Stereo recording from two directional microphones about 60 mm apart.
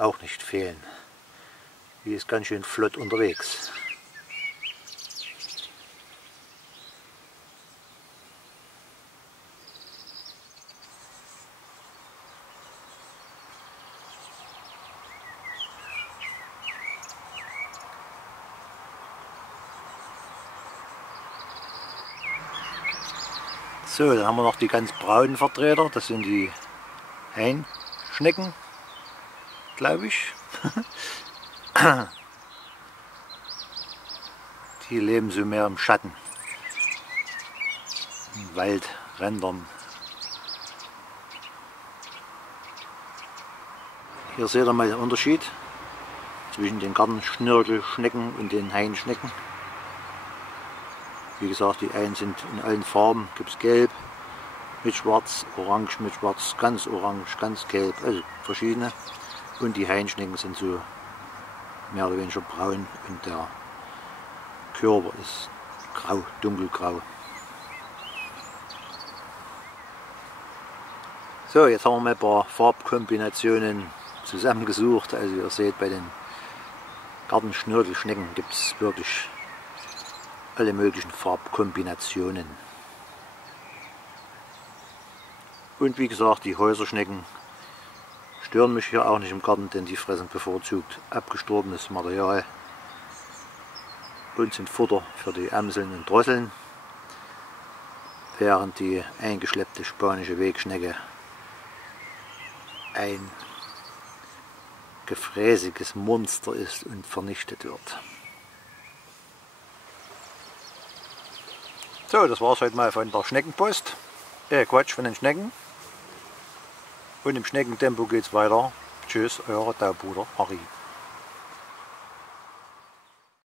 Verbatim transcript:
auch nicht fehlen. Die ist ganz schön flott unterwegs. So, dann haben wir noch die ganz braunen Vertreter, das sind die Hainschnecken, glaube ich. Die leben so mehr im Schatten, in Waldrändern. Hier seht ihr mal den Unterschied zwischen den Gartenschnörkelschnecken und den Hainschnecken. Wie gesagt, die einen sind in allen Farben, gibt es gelb mit schwarz, orange mit schwarz, ganz orange, ganz gelb, also verschiedene. Und die Hainschnecken sind so mehr oder weniger braun und der Körper ist grau, dunkelgrau. So, jetzt haben wir mal ein paar Farbkombinationen zusammengesucht. Also ihr seht, bei den Gartenschnörkelschnecken gibt es wirklich alle möglichen Farbkombinationen. Und wie gesagt, die Häuserschnecken stören mich hier auch nicht im Garten, denn die fressen bevorzugt abgestorbenes Material und sind Futter für die Amseln und Drosseln, während die eingeschleppte spanische Wegschnecke ein gefräßiges Monster ist und vernichtet wird. So, das war es heute mal von der Schneckenpost. Äh, Quatsch, von den Schnecken. Und im Schneckentempo geht es weiter. Tschüss, euer Taubruder Harry.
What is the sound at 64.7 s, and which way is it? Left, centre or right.
Speech, centre.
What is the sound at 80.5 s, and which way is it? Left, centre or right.
Speech, centre.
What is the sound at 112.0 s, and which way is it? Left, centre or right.
Speech, centre.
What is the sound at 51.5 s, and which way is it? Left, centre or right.
Speech, centre.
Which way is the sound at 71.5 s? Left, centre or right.
Centre.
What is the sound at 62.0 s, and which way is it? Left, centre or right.
Speech, left.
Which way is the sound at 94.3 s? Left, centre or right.
Centre.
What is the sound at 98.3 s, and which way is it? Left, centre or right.
Speech, centre.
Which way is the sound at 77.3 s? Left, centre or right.
Centre.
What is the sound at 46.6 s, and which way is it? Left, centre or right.
Speech, centre.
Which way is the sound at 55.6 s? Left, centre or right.
Centre.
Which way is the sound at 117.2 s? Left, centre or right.
Centre.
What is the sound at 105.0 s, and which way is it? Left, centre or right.
Speech, centre.